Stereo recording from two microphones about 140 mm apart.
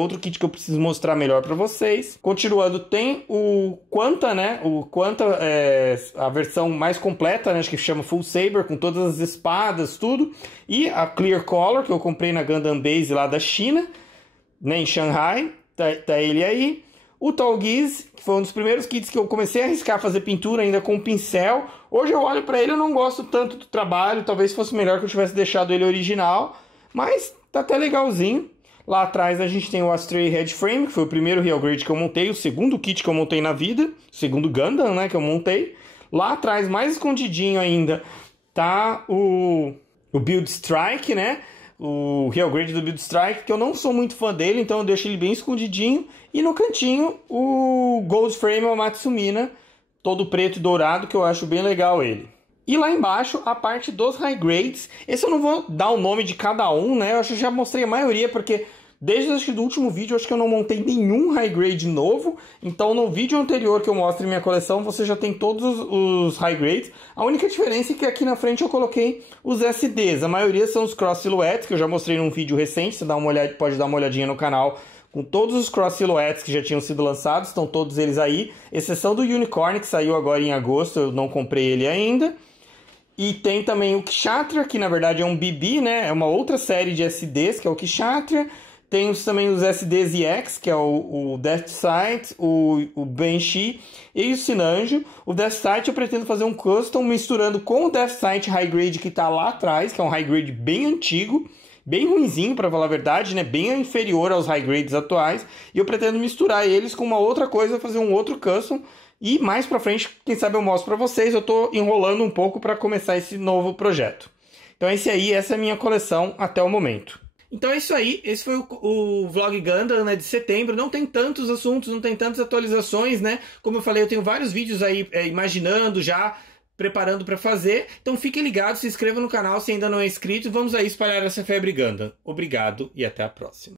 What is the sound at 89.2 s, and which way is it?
Speech, 15° left (ahead or behind).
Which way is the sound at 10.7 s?
10° left (ahead or behind).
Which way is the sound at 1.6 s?
15° left (ahead or behind).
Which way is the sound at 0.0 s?
Centre (ahead or behind).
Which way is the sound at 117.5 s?
90° right.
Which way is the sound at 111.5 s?
Centre (ahead or behind).